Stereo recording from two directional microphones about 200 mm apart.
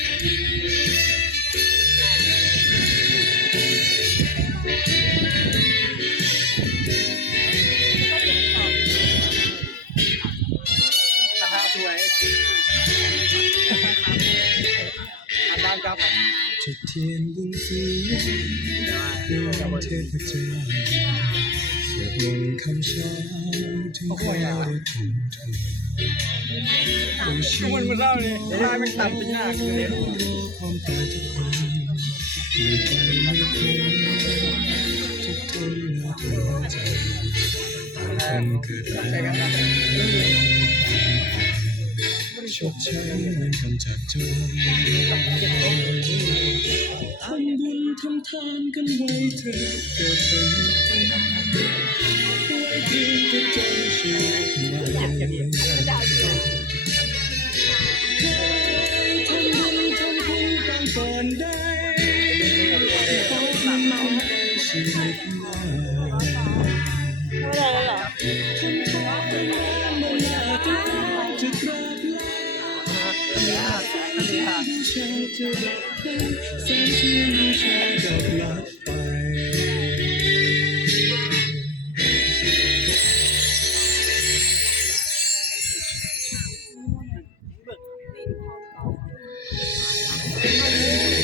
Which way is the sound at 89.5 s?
55° right (ahead or behind).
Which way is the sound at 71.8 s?
45° right (ahead or behind).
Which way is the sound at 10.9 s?
50° right (ahead or behind).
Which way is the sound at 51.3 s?
55° right (ahead or behind).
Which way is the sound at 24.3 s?
55° right (ahead or behind).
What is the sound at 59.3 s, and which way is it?
Music, 50° right (ahead or behind).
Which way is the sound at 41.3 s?
55° right (ahead or behind).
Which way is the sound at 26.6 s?
55° right (ahead or behind).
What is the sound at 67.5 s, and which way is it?
Music, 35° right (ahead or behind).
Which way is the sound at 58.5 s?
30° right (ahead or behind).